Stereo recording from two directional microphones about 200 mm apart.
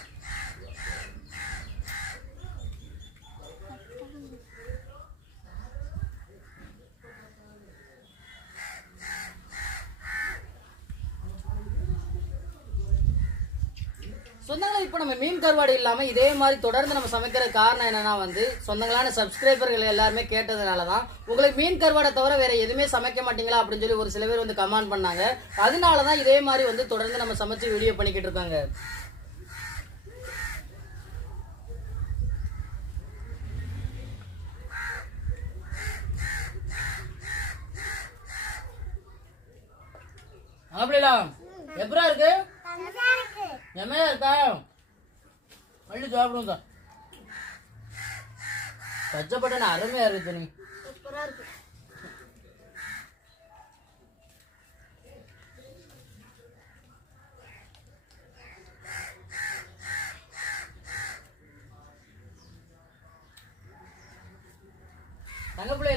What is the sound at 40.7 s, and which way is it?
A woman's voice, 10° right (ahead or behind).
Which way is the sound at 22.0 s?
20° right (ahead or behind).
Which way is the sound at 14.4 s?
15° right (ahead or behind).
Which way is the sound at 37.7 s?
40° left (ahead or behind).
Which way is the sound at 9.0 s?
40° left (ahead or behind).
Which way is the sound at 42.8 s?
5° right (ahead or behind).